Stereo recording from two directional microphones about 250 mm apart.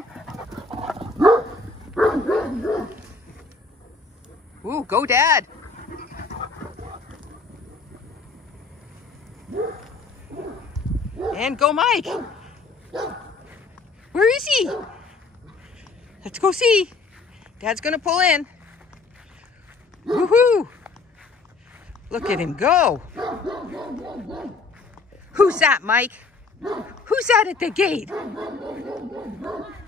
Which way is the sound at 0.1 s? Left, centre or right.
Centre.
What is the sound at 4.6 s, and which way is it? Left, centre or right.
Speech, centre.